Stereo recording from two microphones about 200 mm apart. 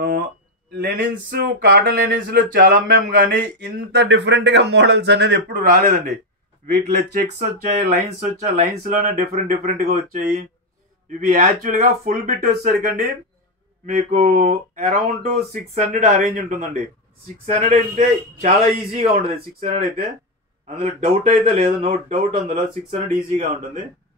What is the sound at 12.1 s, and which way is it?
Speech, 45° right (ahead or behind).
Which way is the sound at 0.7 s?
55° right (ahead or behind).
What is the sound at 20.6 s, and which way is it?
Speech, 35° right (ahead or behind).